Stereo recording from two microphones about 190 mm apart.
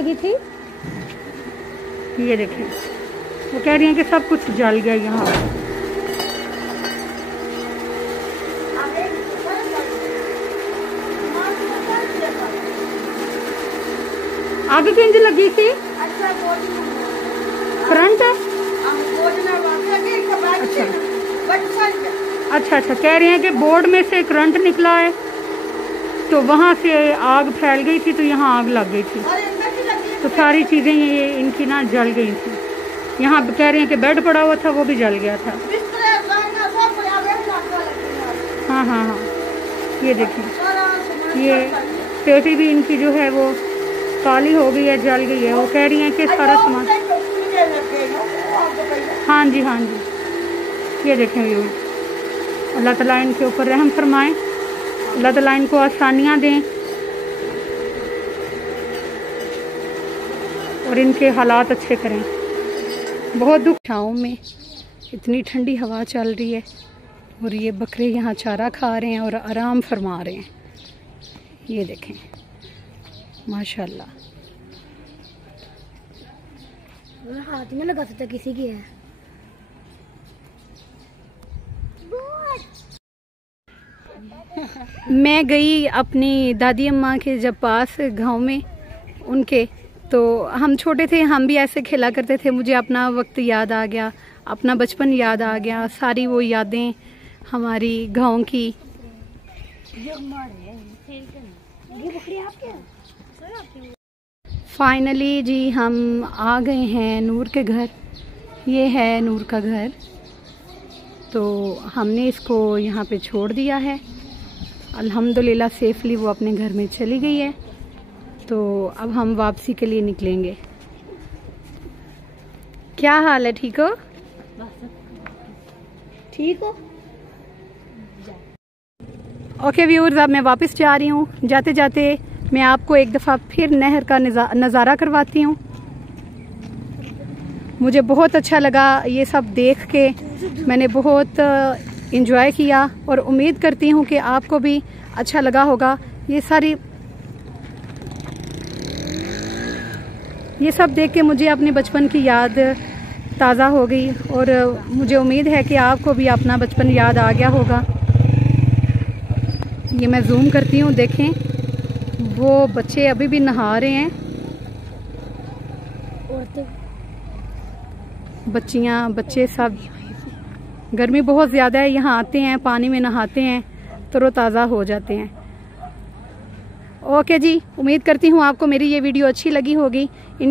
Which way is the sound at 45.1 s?
5° right (ahead or behind).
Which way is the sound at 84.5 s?
50° left (ahead or behind).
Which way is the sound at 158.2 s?
40° right (ahead or behind).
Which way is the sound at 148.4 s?
45° right (ahead or behind).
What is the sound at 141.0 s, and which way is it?
Speech, 5° right (ahead or behind).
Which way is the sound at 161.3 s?
60° right (ahead or behind).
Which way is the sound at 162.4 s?
5° left (ahead or behind).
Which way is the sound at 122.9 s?
10° left (ahead or behind).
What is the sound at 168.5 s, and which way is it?
Speech, 5° right (ahead or behind).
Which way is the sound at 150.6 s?
10° right (ahead or behind).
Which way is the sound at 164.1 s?
65° right (ahead or behind).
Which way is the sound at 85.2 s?
5° left (ahead or behind).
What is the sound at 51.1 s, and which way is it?
Speech, 5° right (ahead or behind).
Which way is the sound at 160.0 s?
5° right (ahead or behind).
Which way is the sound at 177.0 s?
5° right (ahead or behind).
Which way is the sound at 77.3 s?
50° right (ahead or behind).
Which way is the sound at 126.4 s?
55° left (ahead or behind).